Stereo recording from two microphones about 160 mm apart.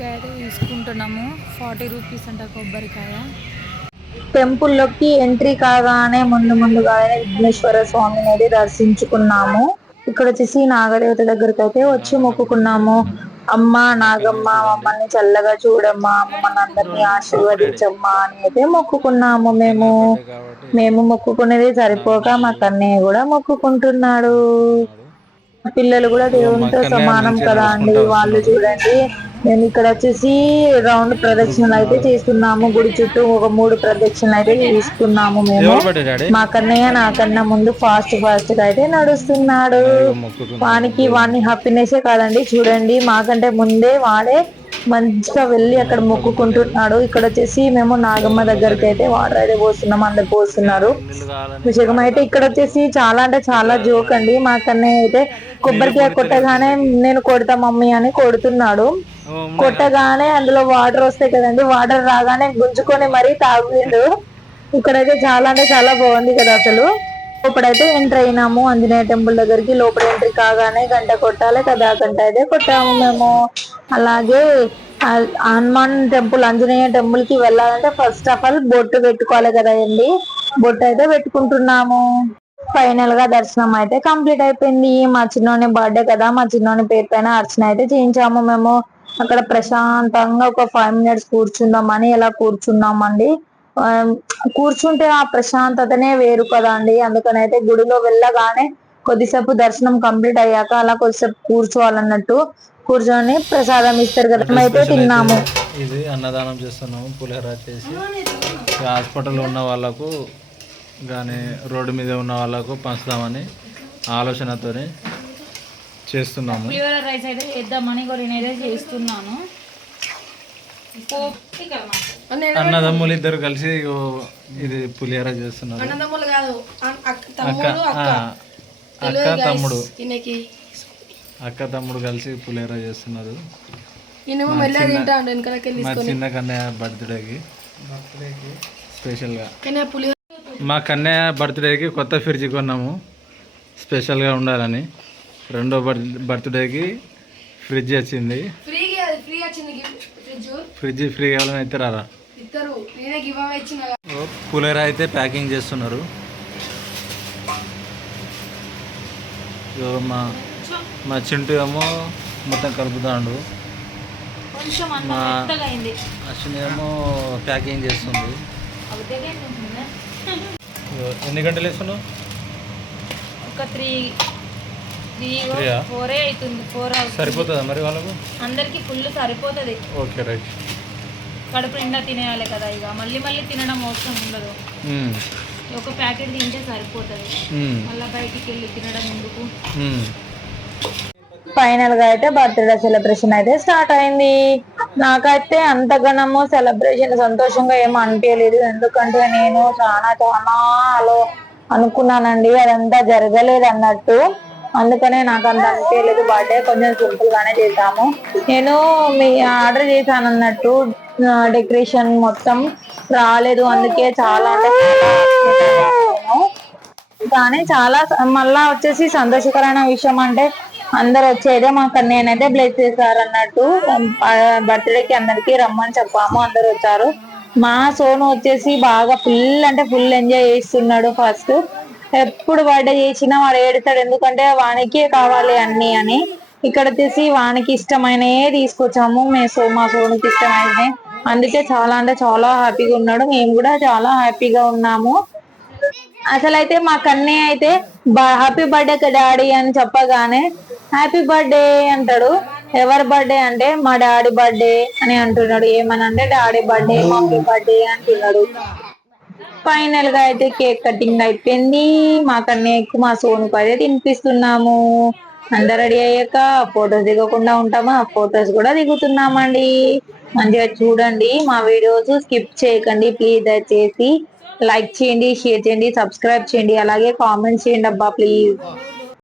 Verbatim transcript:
అయితే తీసుకుంటున్నాము forty rupees అంట కొబ్బరికాయ. టెంపుల్లోకి ఎంట్రీ కాగానే ముందు ముందుగానే విఘ్నేశ్వర స్వామిని అయితే దర్శించుకున్నాము. ఇక్కడ వచ్చేసి నాగదేవత దగ్గరికి అయితే వచ్చి మొక్కుకున్నాము. అమ్మ నాగమ్మ మమ్మల్ని చల్లగా చూడమ్మా, మమ్మల్ని అందరినీ ఆశీర్వదించమ్మా అని అయితే మొక్కుకున్నాము. మేము మేము మొక్కుకునేది సరిపోక మా కన్నయ్య కూడా మొక్కుకుంటున్నాడు. పిల్లలు కూడా దేవునితో సమానం కదా అండి. వాళ్ళు చూడండి, మేము ఇక్కడ వచ్చేసి రౌండ్ ప్రదక్షిణలు అయితే చేస్తున్నాము. గుడి చుట్టూ ఒక మూడు ప్రదక్షిణలు అయితే తీసుకున్నాము మేము. మా కన్నయ్య నాకన్నా ముందు ఫాస్ట్ ఫాస్ట్ గా అయితే నడుస్తున్నాడు. వానికి వాడిని హ్యాపీనెస్ కాదండి, చూడండి మాకంటే ముందే వాడే మంచిగా వెళ్ళి అక్కడ మొక్కుకుంటున్నాడు. ఇక్కడ వచ్చేసి మేము నాగమ్మ దగ్గరికి అయితే వాటర్ అయితే పోస్తున్నాం, అందరు పోస్తున్నారు. విషయం అయితే ఇక్కడ వచ్చేసి చాలా అంటే చాలా జోక్ అండి. మా కన్నయ్య అయితే కొబ్బరికాయ కొట్టగానే నేను కొడతా మమ్మీ అని కొడుతున్నాడు. కొట్టగానే అందులో వాటర్ వస్తాయి కదండి, వాటర్ రాగానే గుంజుకొని మరీ తాగుతాడు. ఇక్కడైతే చాలా అంటే చాలా బాగుంది కదా అసలు. లోపలైతే ఎంటర్ అయినాము ఆంజనేయ టెంపుల్ దగ్గరికి. లోపల ఎంట్రీ కాగానే గంట కొట్టాలి కదా, గంట అయితే కొట్టాము మేము. అలాగే హనుమాన్ టెంపుల్ ఆంజనేయ టెంపుల్ కి వెళ్ళాలంటే ఫస్ట్ ఆఫ్ ఆల్ బొట్టు పెట్టుకోవాలి కదండి. బొట్టు అయితే పెట్టుకుంటున్నాము. ఫైనల్ గా దర్శనం అయితే కంప్లీట్ అయిపోయింది. మా చిన్నోని బర్త్డే కదా, మా చిన్నోని పేరు పైన అర్చన అయితే చేయించాము మేము. అక్కడ ప్రశాంతంగా ఒక ఫైవ్ మినిట్స్ కూర్చుందామని ఎలా కూర్చున్నామండి. కూర్చుంటే ఆ ప్రశాంతతనే వేరు కదా అండి. అందుకనైతే గుడిలో వెళ్ళగానే కొద్దిసేపు దర్శనం కంప్లీట్ అయ్యాక అలా కొద్దిసేపు కూర్చోవాలన్నట్టు కూర్చొని ప్రసాదం ఇస్తారు కదా, అయితే తిన్నాము. ఇది అన్నదానం చేస్తున్నాము, పులిహోర చేసి హాస్పిటల్లో ఉన్న వాళ్ళకు కానీ రోడ్డు మీద ఉన్న వాళ్ళకు పంచుదామని ఆలోచనతోనే చేస్తున్నాము. పులిహోర రైస్ అయితే చేద్దామని నేనైతే చేస్తున్నాను. అన్నదమ్ములు ఇద్దరు కలిసి ఇది పులిహోర చేస్తున్నారు. అక్క తమ్ముడు అక్క తమ్ముడు కలిసి పులిహోర చేస్తున్నారు. మా చిన్న కన్నయ్య బర్త్డేకి స్పెషల్గా మా కన్నయ్య బర్త్డేకి కొత్త ఫ్రిడ్జ్ కొన్నాము స్పెషల్గా ఉండాలని. రెండో బర్త్డేకి ఫ్రిడ్జ్ వచ్చింది. ఫ్రిడ్జ్ ఫ్రీ కావాలని అయితే రారా. పులిహోర అయితే ప్యాకింగ్ చేస్తున్నారు. మా మా చింటూ ఏమో మొత్తం కలుపుతాడు, మా అశ్విని ఏమో ప్యాకింగ్ చేస్తుంది. ఎన్ని గంటలు వేస్తున్నావు? ఒక త్రీ ఫోర్ అవుతుంది. ఫోర్ సరిపోతుందా మరి వాళ్ళకు? అందరికి ఫుల్ సరిపోతుంది. Okay right. కడుపు నిండా తినేయాలి కదా, ఇక మళ్ళీ మళ్ళీ తినడం అవసరం ఉండదు. ఒక ప్యాకెట్ తింటే సరిపోతుంది, మళ్ళీ బయటికి వెళ్ళి తినడం ఎందుకు. ఫైనల్ గా అయితే బర్త్డే సెలబ్రేషన్ అయితే స్టార్ట్ అయింది. నాకైతే అంతగానము సెలబ్రేషన్ సంతోషంగా ఏమో అనిపించలేదు, ఎందుకంటే నేను చాలా చాలా అలో అనుకున్నానండి, అదంతా జరగలేదు అన్నట్టు. అందుకనే నాకు అంత అనిపించలేదు. బర్త్డే కొంచెం సింపుల్ గానే చేసాము. నేను మీ ఆర్డర్ చేశాను అన్నట్టు డెకరేషన్ మొత్తం రాలేదు, అందుకే చాలా అంటే కానీ చాలా మళ్ళా వచ్చేసి సంతోషకరమైన విషయం అంటే అందరు వచ్చేదే మా కన్నయ్యనైతే బ్లెస్ చేశారు అన్నట్టు. బర్త్డేకి అందరికి రమ్మని చెప్పాము, అందరు వచ్చారు. మా సోను వచ్చేసి బాగా ఫుల్ అంటే ఫుల్ ఎంజాయ్ చేస్తున్నాడు. ఫస్ట్ ఎప్పుడు బర్త్డే చేసినా వాడు ఏడుస్తాడు, ఎందుకంటే వానికే కావాలి అన్ని అని. ఇక్కడ వచ్చేసి వానికి ఇష్టమైనవే తీసుకొచ్చాము మేము, మా సోనుకి ఇష్టమైనవి. అందుకే చాలా అంటే చాలా హ్యాపీగా ఉన్నాడు, మేము కూడా చాలా హ్యాపీగా ఉన్నాము. అసలు అయితే మా కన్నయ్య అయితే హ్యాపీ బర్త్డే డాడీ అని చెప్పగానే హ్యాపీ బర్త్డే అంటాడు. ఎవరి బర్త్డే అంటే మా డాడీ బర్త్డే అని అంటున్నాడు. ఏమని అంటే డాడీ బర్త్డే మమ్మీ బర్త్డే అంటున్నాడు. ఫైనల్ గా అయితే కేక్ కటింగ్ అయిపోయింది. మా కన్నయ్యకు మా సోనుకు అయితే తినిపిస్తున్నాము. అందరు రెడీ అయ్యాక ఫొటోస్ దిగకుండా ఉంటామా, ఫొటోస్ కూడా దిగుతున్నామండి. మంచిగా చూడండి మా వీడియోస్, స్కిప్ చేయకండి ప్లీజ్. దయచేసి లైక్ చేయండి, షేర్ చేయండి, సబ్స్క్రైబ్ చేయండి, అలాగే కామెంట్ చేయండి అబ్బా ప్లీజ్.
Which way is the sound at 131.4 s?
Centre (ahead or behind).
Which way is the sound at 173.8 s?
10° left (ahead or behind).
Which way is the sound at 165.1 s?
Centre (ahead or behind).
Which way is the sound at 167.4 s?
Centre (ahead or behind).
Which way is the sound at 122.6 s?
5° left (ahead or behind).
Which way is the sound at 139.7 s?
40° right (ahead or behind).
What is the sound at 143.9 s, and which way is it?
A man's voice, 10° left (ahead or behind).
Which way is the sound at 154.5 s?
5° right (ahead or behind).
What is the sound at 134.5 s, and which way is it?
Speech, 65° right (ahead or behind).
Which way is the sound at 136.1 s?
Centre (ahead or behind).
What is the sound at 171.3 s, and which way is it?
Speech, 5° right (ahead or behind).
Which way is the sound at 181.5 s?
10° left (ahead or behind).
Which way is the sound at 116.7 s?
40° right (ahead or behind).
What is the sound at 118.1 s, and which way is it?
Speech, 20° right (ahead or behind).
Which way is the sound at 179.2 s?
15° left (ahead or behind).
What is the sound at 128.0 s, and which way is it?
A man's voice, 5° left (ahead or behind).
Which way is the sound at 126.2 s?
40° right (ahead or behind).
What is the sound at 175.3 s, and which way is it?
Speech, centre (ahead or behind).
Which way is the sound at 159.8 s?
Centre (ahead or behind).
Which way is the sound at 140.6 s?
5° left (ahead or behind).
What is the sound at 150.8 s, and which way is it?
A man's voice, 10° left (ahead or behind).